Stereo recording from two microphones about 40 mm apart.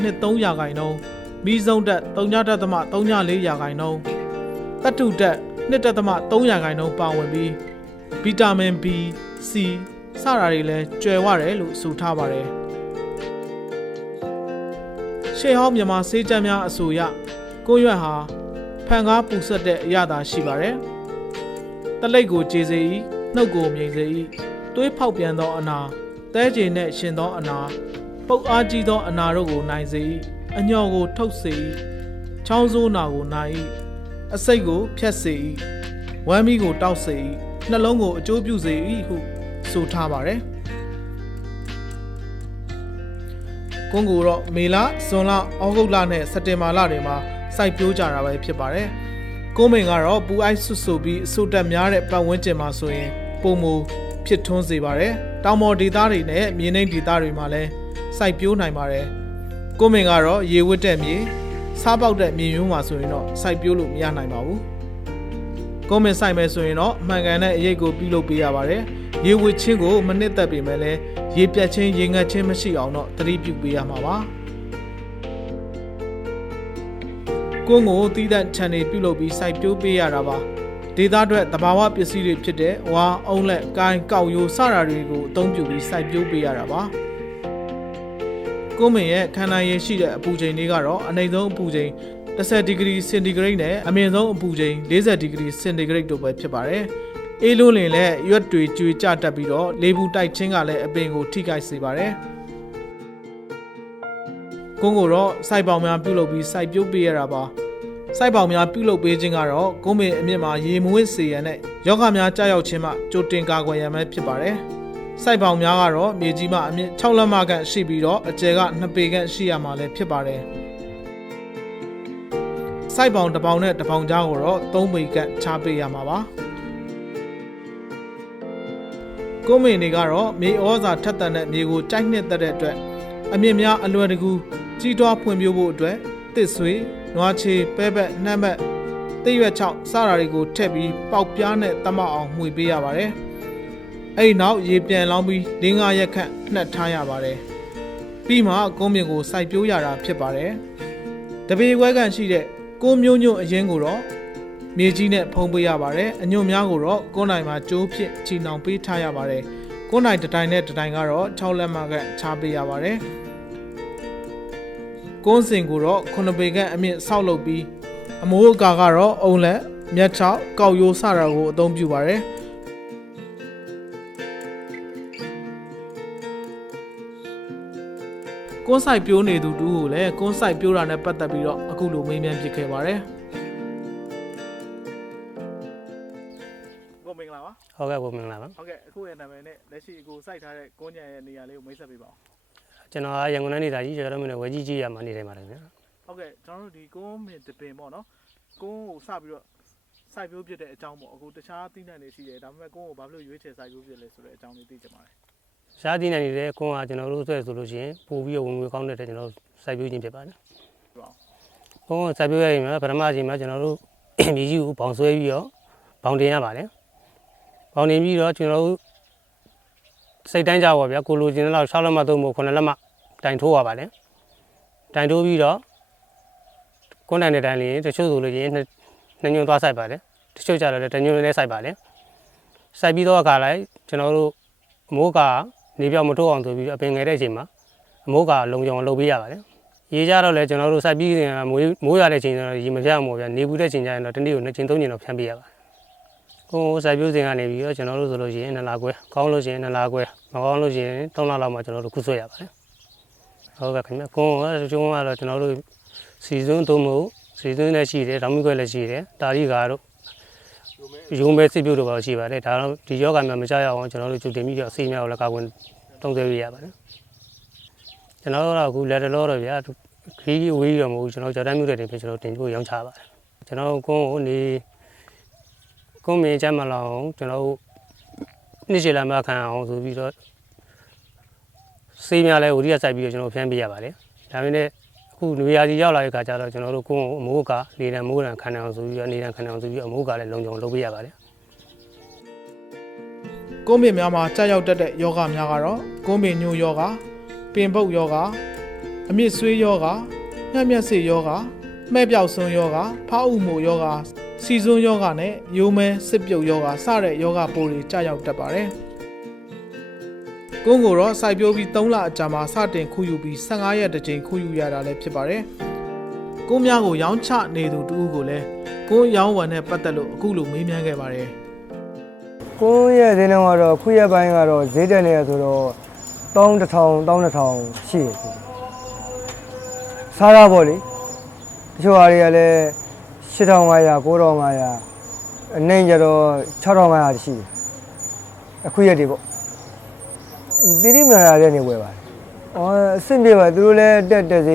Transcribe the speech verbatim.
နှစ်သုံးရာခိုင်နှုန်းမီးစုံတက်သုံးညတက်သမသုံးညလေးရာခိုင်နှုန်းသတ္တုတက်နှစ်တက်သမသုံးရာခိုင်နှုန်းပါဝင်ပြီးဗီတာမင် B, C စတာတွေလည်းကျွယ်ဝတယ်လို့ဆိုထားပါတယ်ရှေးဟောင်းမြန်မာဆေးကျန်းများအဆိုအရကွမ်းရွက်ဟာဖန်ကားပူဆက်တဲ့အရသာရှိပါတယ်တလိပ်ကိုကြေစေ၏နှုတ်ကိုမြိန်စေ၏သွေးဖောက်ပြန်သောအနာသဲကျင်နှင့်ရှင်သောအနာပုပ်အားကြီးသောအနာတို့ကိုနိုင်စေ၏အညော်ကိုထုတ်စေ၏ချောင်းဆိုးနာကိုနိုင်၏အစိတ်ကိုဖြတ်စေ၏ဝမ်းမီးကိုတောက်စေ၏နှလုံးကိုအကျိုးပြုစေ၏ဟုဆိုထားပါတယ်ကွမ်းကိုတော့မေလဇွန်လဩဂုတ်လနဲ့စက်တင်ဘာလတွေမှာစိုက်ပျိုးကြတာပဲဖြစ်ပါတယ်ကွမ်းမင်ကတော့ပူအိုက်ဆွဆွပြီးအဆိုတက်များတဲ့ပတ်ဝန်းကျင်မှာဆိုရင်ပုံမူဖြစ်ထွန်းစေပါတယ်တောင်ပေါ်ဒေသတွေနဲ့မြေနိမ့်ဒေသတွေမှာလည်းစိုက်ပျိုးနိုင်ပါတယ်ကွမ်းမင်ကတော့ရေဝတ်တဲ့မြေစားပေါက်တဲ့မြေရိုးမှာဆိုရင်တော့စိုက်ပျိုးလို့မရနိုင်ပါဘူးကွမ်းမင်စိုက်မယ်ဆိုရင်တော့မှန်ကန်တဲ့အရိပ်ကိုပြုလုပ်ပေးရပါတယ်ရေဝတ်ခြင်းကိုမနစ်သက်ပေမဲ့လည်းရေပြတ်ခြင်းရေငတ်ခြင်းမရှိအောင်တော့သတိပြုပေးရမှာပါကွမ်းကိုတီးတဲ့ခြံတွေပြုလုပ်ပြီးစိုက်ပျိုးပေးရတာပါဒေသအတွက်တဘာဝပစ္စည်းတွေဖြစ်တဲ့ဝါအုံးလက်ကိုင်းကောက်ရိုးစတာတွေကိုအသုံးပြုပြီးစိုက်ပျိုးပေးရတာပါကွမ်းမင်ရဲ့ခန္ဓာရည်ရှိတဲ့အပူချိန်တွေကတော့အနိမ့်ဆုံးအပူချိန်တစ်ဆယ်ဒီဂရီစင်တီဂရိတ်နဲ့အမြင့်ဆုံးအပူချိန်လေးဆယ်ဒီဂရီစင်တီဂရိတ်တို့ပဲဖြစ်ပါတယ်အေးလွန်းလင်လည်းရွက်တွေကျွေကျတက်ပြီးတော့လေဘူးတိုက်ချင်းကလည်းအပင်ကိုထိခိုက်စေပါတယ်ကွမ်းကိုတော့စိုက်ပေါင်များပြုလုပ်ပြီးစိုက်ပျိုးပေးရတာပါစိုက်ပေါင်များပြုလုပ်ပေးခြင်းကတော့ကွမ်းမင်အမြင့်မှာရေမွေးစေရန်နဲ့ယောဂများကြောက်ရောက်ခြင်းမှကြိုတင်ကာကွယ်ရန်ပဲဖြစ်ပါတယ်စိုက်ပေါင်များကတော့မြေကြီးမှအမြင့်၆လက်မခန့်ရှိပြီးတော့အကျယ်ကနှစ်ပေခန့်ရှိရမှာလည်းဖြစ်ပါတယ်စိုက်ပေါင်တစ်ပေါင်နဲ့တစ်ပေါင်ကြားကိုတော့သုံးပေခန့်ချပေးရမှာပါကွမ်းမင်တွေကတော့မြေဩဇာထက်သန်တဲ့မြေကိုကြိုက်နှစ်သက်တဲ့အတွက်အမြင့်များအလွယ်တကူကြီးထွားဖွံ့ဖြိုးဖို့အတွက်တစ်ဆွေနွားချေပဲဘက်နှမ်းဘက်တိရွက်ချောက်စတာတွေကိုထည့်ပြီးပေါက်ပြားနဲ့တမအောင်မှွေပေးရပါတယ်အဲ့ဒီနောက်ရေပြန်လောင်းပြီး၄-၅ရက်ခန့်နှက်ထားရပါတယ်ပြီးမှကွမ်းမင်ကိုစိုက်ပျိုးရတာဖြစ်ပါတယ်တပေခွဲခန့်ရှိတဲ့ကွမ်းမျိုးညွန့်အရင်ကိုတော့မြေကြီးနဲ့ဖုံးပေးရပါတယ်အညွန့်များကိုတော့ကွမ်းတိုင်မှာကျိုးဖြစ်ချီနှောင်ပေးထားရပါတယ်ကွမ်းတိုင်တစ်တိုင်နဲ့တစ်တိုင်ကတော့၆လက်မခန့်ချပေးရပါတယ်ကွမ်းစင်ကိုတော့ခုနှစ်ပေခန့်အမြင့်ဆောက်လုပ်ပြီးအမိုးအကာကတော့အုံလက်မြက်ချောက်ကောက်ရိုးစတာကိုအသုံးပြုပါတယ်ကွမ်းဆိုင်ပြိုးနေသူတူကိုလည်းကွမ်းဆိုင်ပြိုးတာနဲ့ပတ်သက်ပြီးတော့အခုလိုမေးမြန်းဖြစ်ခဲ့ပါတယ်ကိုမင်္ဂလာပါဟုတ်ကဲ့ကိုမင်္ဂလာပါဟုတ်ကဲ့အခုရဲ့နာမည်နဲ့လက်ရှိကိုစိုက်ထားတဲ့ကွမ်းညံရဲ့နေရာလေးကိုမိတ်ဆက်ပေး ကျွန်တော်ကရန်ကုန်တိုင်းနေတာကြီးကျော်တော်မြို့နယ်ဝဲကြီးကြီးရမှာနေတယ်ပါတယ်ဗျာဟုတ်ကဲ့ကျွန်တော်တို့ဒီကုန်းမင်းတပင်ပေါ့နော်ကုန်းကိုစပြီးတော့စိုက်ပျိုးဖြစ်တဲ့အကြောင်းပေါ့အခုတခြားသီးနှံတွေရှိတယ်ဒါပေမဲ့ကုန်းကိုဘာလို့ရွေးချယ်စိုက်ပျိုးဖြစ်လဲဆိုတဲ့အကြောင်းလေးသိချင်ပါတယ်ရှားသီးနှံတွေလည်းကုန်းကကျွန်တော်တို့ဆွဲဆိုလို့ရှိရင်ပို့ပြီးတော့ဝင်ငွေကောင်းတဲ့ကျွန်တော်စိုက်ပျိုးခြင်းဖြစ်ပါတယ်ကုန်းကိုစိုက်ပျိုးရရင်ပထမအချိန်မှာကျွန်တော်တို့မြေကြီးကိုဘောင်ဆွဲပြီးတော့ဘောင်တင်ရပါတယ်ဘောင်တင်ပြီးတော့ကျွန်တော်တို့စိတ်တိုင်းကြပါဗျာကိုလိုချင်တဲ့လောက်၆လက်မှသုံးဖို့ခုနှစ်လက်မှတိုင်ထိုးရပါတယ်တိုင်ထိုးပြီးတော့ကွန်းတိုင်တဲ့တိုင်လေးတချို့ဆိုလို့ရင်နှစ်ညွန့်သွားဆိုင်ပါတယ်တချို့ကြတော့လည်းတညွန့်လေးဆိုင်ပါတယ်စိုက်ပြီးတော့အခါလိုက်ကျွန်တော်တို့အမိုးကနေပြောင်းမထိုးအောင်ဆိုပြီးအပင်ငယ်တဲ့အချိန်မှာအမိုးကလုံကြုံလုပ်ပေးရပါတယ်ရေကြတော့လည်းကျွန်တော်တို့စိုက်ပြီးမိုးမိုးရတဲ့ချိန်တော့ရေမဖြတ်အောင်ပေါ့ဗျာနေပူတဲ့ချိန်ကျရင်တော့တနေ့ကိုနှစ်ချိန်သုံးချိန်တော့ဖြန်းပေးရပါတယ်ကိုယ်စိုက်ပျိုးစဉ်ကနေပြီးတော့ကျွန်တော်တို့ဆိုလို့ရှိရင်နှစ်လခွဲကောင်းလို့ရှိရင်နှစ်လခွဲမကောင်းလို့ရှိရင်သုံးလလောက်မှကျွန်တော်တို့ခုဆွဲရပါတယ်ဟုတ်ကဲ့ခင်ဗျကိုယ်ကကျုံးကတော့ကျွန်တော်တို့စီဇွန်းသုံးမှုစီဇွန်းလည်းရှိတယ်ဓာတ်မီခွဲလည်းရှိတယ်တာရီကာတို့ရုံးပဲစစ်ပြုတ်တို့ပါရှိပါတယ်ဒါတော့ဒီယောဂများမကြရအောင်ကျွန်တော်တို့ကြိုတင်ပြီးတော့အစီအများကိုလည်းကာကွယ်တုံးသွဲရရပါတယ်ကျွန်တော်တို့ကအခုလက်တလောတော့ဗျာခီးဝေးရောမဟုတ်ကျွန်တော်ကြော်တန်းမျိုးတွေတင်ပြီးကျွန်တော်တင်ဖို့ရောင်းချပါတယ်ကျွန်တော်ကုန်းကိုနေကုန်းမင်းချမ်းမလောင်ကျွန်တော်တို့နေ့ရှည်လာမခံအောင်ဆိုပြီးတော့စေးများလဲဝီရိယစိုက်ပြီးတော့ကျွန်တော်ဖြန်းပေးရပါတယ်ဒါပေမဲ့အခုနေရာကြီးရောက်လာတဲ့အခါကျတော့ကျွန်တော်တို့ကုန်းကိုအမိုးကလေတံမိုးတံခံအောင်ဆိုပြီးတော့နေတံခံအောင်ဆိုပြီးအမိုးကလည်းလုံခြုံလုပ်ပေးရပါတယ်ကုန်းမင်းများမှာကြာရောက်တတ်တဲ့ယောဂများကတော့ကုန်းမင်းညိုယောဂပင်ပုတ်ယောဂအမြင့်ဆွေးယောဂညံ့မြတ်စေယောဂမှဲ့ပြောက်ဆုံးယောဂဖောက်ဥမှုယောဂစီစွန်းယောဂနဲ့ရိုးမဲစစ်ပြုတ်ယောဂစတဲ့ယောဂပိုးတွေကြာရောက်တတ်ပါတယ်ကုန်းကိုတော့စိုက်ပျိုးပြီးသုံးလအကြာမှာစတင်ခူးယူပြီး၁၅ရက်တစ်ကြိမ်ခူးယူရတာလည်းဖြစ်ပါတယ်ကုန်းများကိုရောင်းချနေသူတူကိုလည်းကုန်းရောင်းဝယ်နဲ့ပတ်သက်လို့အခုလိုမေးမြန်းခဲ့ပါတယ်ကုန်းရဲ့ဈေးနှုန်းကတော့ခူးရက်ပိုင်းကတော့ဈေးတက်နေရဆိုတော့တောင်းတစ်ထောင်တောင်းတစ်ထောင်ရှိတယ်စားရပေါ့လေတချို့ဟာတွေကလည်းရှစ်ထောင်၅ရာကိုးထောင်၅ရာအနှိမ့်ကျတော့၆ထောင်၅ရာရှိတယ်အခုရက်တွေပေါ့တိတိမလာတဲ့နေဝယ်ပါတယ်အော်အဆင်ပြေပါသူတို့လည်းတက်တက်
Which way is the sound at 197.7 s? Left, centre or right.
Left.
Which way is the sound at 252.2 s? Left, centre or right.
Right.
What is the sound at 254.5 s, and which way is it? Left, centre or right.
Speech, right.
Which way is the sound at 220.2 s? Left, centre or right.
Right.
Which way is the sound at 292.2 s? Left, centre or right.
Centre.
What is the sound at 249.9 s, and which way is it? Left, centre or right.
Speech, right.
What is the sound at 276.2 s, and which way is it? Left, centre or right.
Speech, right.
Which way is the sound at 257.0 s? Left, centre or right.
Right.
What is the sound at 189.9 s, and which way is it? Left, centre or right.
Speech, left.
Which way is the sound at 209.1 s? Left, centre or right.
Right.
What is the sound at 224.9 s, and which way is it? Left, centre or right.
Speech, right.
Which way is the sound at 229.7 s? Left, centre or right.
Right.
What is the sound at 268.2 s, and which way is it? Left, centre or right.
Speech, right.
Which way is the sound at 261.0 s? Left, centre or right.
Right.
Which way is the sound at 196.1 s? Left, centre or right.
Left.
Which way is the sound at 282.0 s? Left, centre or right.
Right.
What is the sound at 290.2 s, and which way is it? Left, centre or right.
Speech, right.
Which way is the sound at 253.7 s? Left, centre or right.
Right.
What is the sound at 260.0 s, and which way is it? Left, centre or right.
Goat, right.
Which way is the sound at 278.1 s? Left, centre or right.
Right.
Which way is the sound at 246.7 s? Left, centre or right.
Right.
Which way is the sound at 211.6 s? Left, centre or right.
Right.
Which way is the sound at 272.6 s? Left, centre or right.
Right.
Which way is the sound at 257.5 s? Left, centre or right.
Right.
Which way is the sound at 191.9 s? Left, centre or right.
Centre.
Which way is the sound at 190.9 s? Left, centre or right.
Left.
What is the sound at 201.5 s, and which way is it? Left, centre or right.
Speech, left.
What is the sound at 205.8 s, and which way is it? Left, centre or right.
Speech, right.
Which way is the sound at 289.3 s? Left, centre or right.
Right.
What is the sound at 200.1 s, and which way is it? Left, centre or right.
Speech, left.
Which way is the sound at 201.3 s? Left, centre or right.
Left.